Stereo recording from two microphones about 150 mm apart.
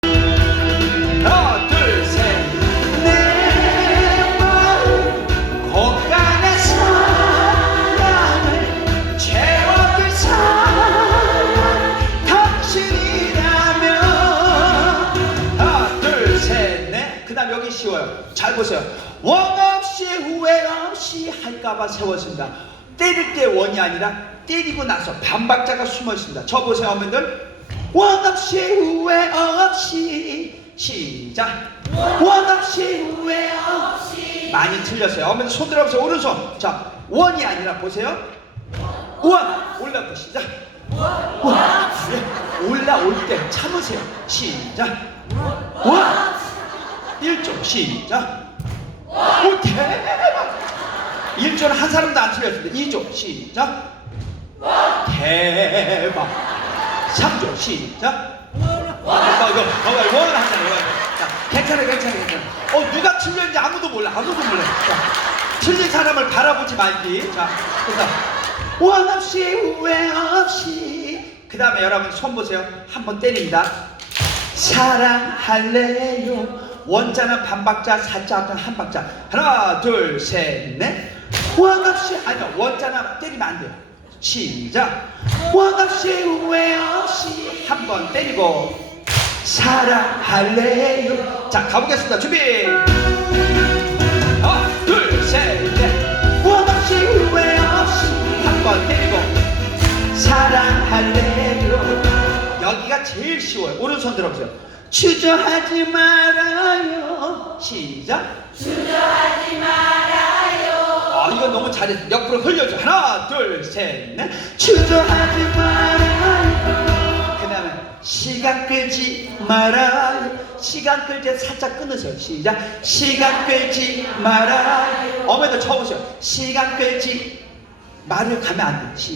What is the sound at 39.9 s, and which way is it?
A man's voice, 20° left (ahead or behind).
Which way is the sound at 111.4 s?
20° left (ahead or behind).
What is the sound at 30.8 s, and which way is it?
A man's voice, 20° left (ahead or behind).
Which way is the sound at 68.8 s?
20° left (ahead or behind).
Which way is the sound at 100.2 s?
20° left (ahead or behind).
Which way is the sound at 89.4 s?
20° left (ahead or behind).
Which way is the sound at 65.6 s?
20° left (ahead or behind).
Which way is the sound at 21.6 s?
20° left (ahead or behind).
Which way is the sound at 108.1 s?
20° left (ahead or behind).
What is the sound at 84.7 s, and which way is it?
Speech, 20° left (ahead or behind).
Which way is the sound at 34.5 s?
20° left (ahead or behind).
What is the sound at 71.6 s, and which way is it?
Speech, 20° left (ahead or behind).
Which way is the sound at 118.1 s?
20° left (ahead or behind).